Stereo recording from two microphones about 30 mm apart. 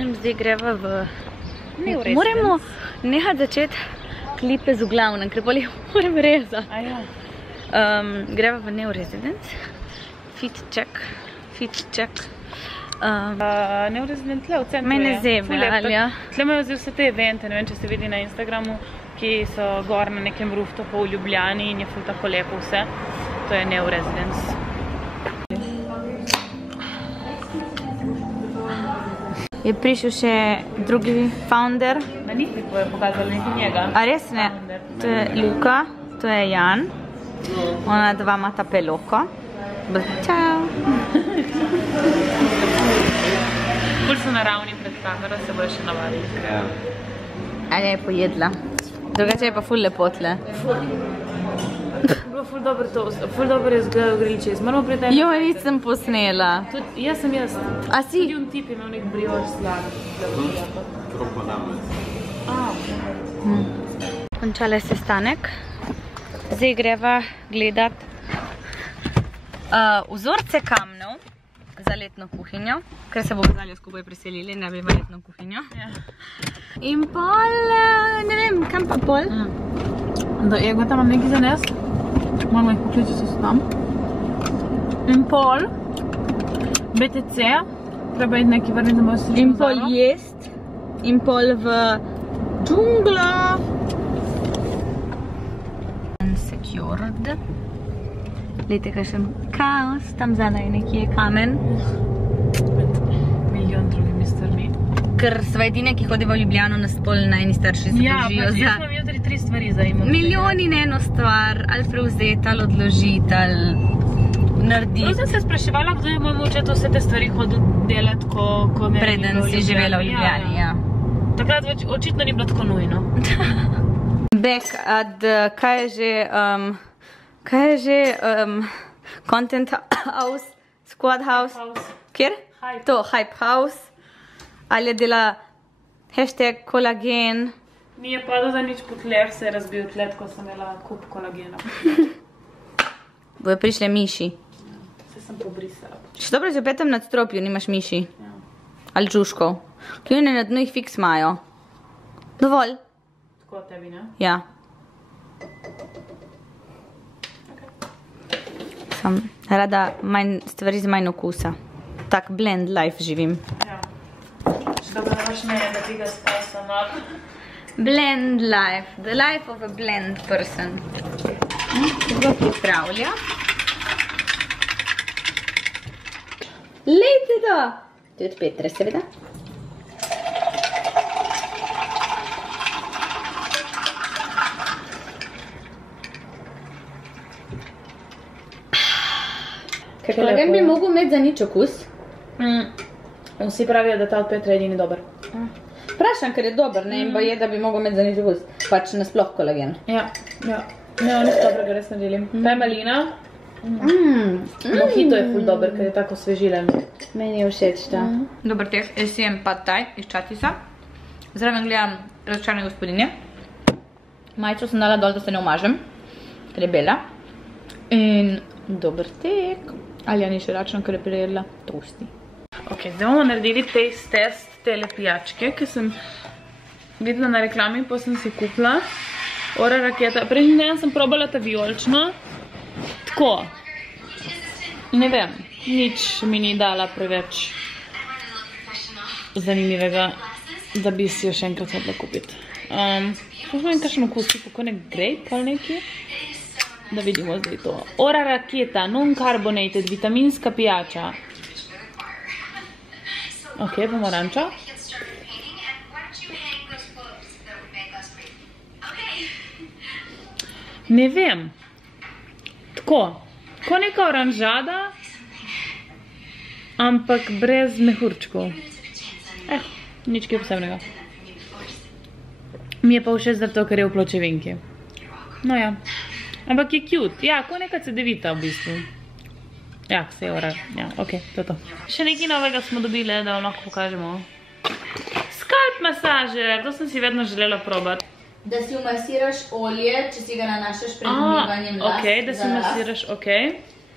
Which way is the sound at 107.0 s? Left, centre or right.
Centre.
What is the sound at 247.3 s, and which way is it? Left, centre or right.
Speech, centre.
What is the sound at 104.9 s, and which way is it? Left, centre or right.
Speech, centre.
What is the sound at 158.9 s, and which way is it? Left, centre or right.
Speech, centre.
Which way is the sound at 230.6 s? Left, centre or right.
Centre.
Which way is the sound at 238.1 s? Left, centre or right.
Centre.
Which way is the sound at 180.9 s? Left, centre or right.
Centre.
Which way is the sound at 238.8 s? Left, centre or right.
Centre.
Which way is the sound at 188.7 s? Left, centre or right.
Centre.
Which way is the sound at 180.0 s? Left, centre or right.
Centre.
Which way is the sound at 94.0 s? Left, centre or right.
Centre.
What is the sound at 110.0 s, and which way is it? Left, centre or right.
A woman's voice, centre.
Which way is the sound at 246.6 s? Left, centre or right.
Centre.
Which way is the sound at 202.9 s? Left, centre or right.
Centre.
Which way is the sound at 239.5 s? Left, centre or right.
Centre.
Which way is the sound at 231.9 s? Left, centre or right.
Centre.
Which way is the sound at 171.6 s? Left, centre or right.
Centre.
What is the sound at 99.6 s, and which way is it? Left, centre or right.
A woman's voice, right.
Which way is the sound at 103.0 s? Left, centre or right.
Centre.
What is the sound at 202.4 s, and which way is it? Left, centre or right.
A woman's voice, centre.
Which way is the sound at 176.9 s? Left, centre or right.
Centre.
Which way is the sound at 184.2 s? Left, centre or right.
Centre.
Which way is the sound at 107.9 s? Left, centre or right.
Centre.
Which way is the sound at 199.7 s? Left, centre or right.
Centre.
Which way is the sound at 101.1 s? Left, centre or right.
Right.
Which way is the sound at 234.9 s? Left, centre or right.
Centre.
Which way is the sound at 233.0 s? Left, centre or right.
Centre.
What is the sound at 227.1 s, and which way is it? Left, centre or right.
Speech, centre.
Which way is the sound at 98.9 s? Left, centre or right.
Right.